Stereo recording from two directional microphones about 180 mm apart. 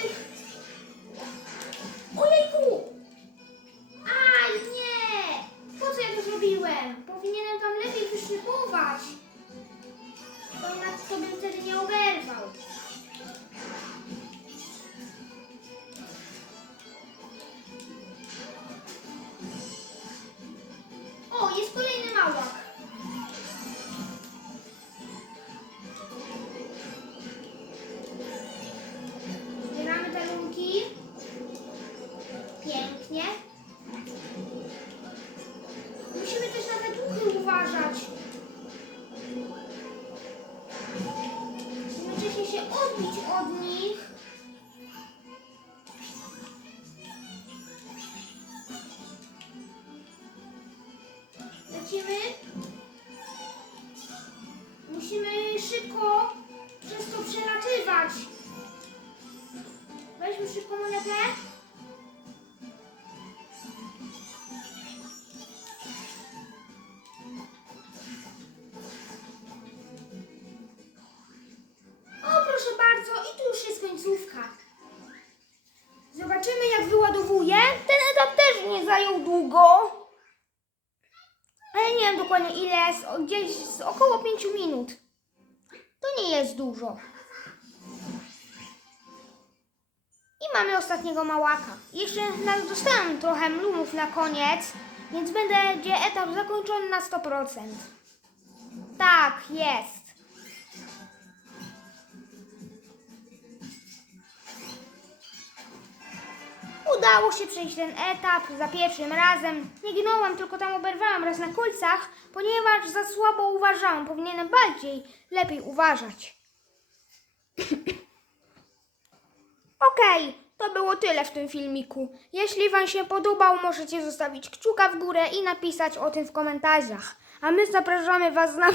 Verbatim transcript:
Ojejku! Aj, nie! Po co ja to zrobiłem? Powinienem tam lepiej wyszykować. To jednak to bym wtedy nie oberwał. O, jest kolejny małak. Zbieramy te lunki. Pięknie. Musimy też na te duchy uważać. Jednocześnie się odbić od nich. Lecimy. Musimy szybko przez to przelatywać. Weźmy szybko monetę. O, proszę bardzo, i tu już jest końcówka. Zobaczymy, jak wyładowuje. Ten etap też nie zajął długo. Ale nie wiem dokładnie ile, gdzieś z około pięciu minut. To nie jest dużo. I mamy ostatniego małaka. Jeszcze dostałem trochę mlumów na koniec, więc będzie etap zakończony na sto procent. Tak, jest. Udało się przejść ten etap za pierwszym razem. Nie ginąłem, tylko tam oberwałem raz na kulcach, ponieważ za słabo uważałem. Powinienem bardziej, lepiej uważać. Okej, okay, to było tyle w tym filmiku. Jeśli Wam się podobał, możecie zostawić kciuka w górę i napisać o tym w komentarzach. A my zapraszamy Was na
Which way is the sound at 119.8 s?
10° left (ahead or behind).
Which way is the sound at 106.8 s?
20° left (ahead or behind).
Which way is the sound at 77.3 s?
10° left (ahead or behind).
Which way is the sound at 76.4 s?
45° left (ahead or behind).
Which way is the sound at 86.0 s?
Centre (ahead or behind).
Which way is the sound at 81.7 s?
10° left (ahead or behind).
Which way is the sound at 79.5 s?
5° left (ahead or behind).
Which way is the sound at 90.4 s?
5° left (ahead or behind).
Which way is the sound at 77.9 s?
5° right (ahead or behind).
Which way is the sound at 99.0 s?
10° left (ahead or behind).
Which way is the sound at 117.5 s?
35° left (ahead or behind).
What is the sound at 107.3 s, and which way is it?
A child's voice, 10° left (ahead or behind).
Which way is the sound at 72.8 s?
50° left (ahead or behind).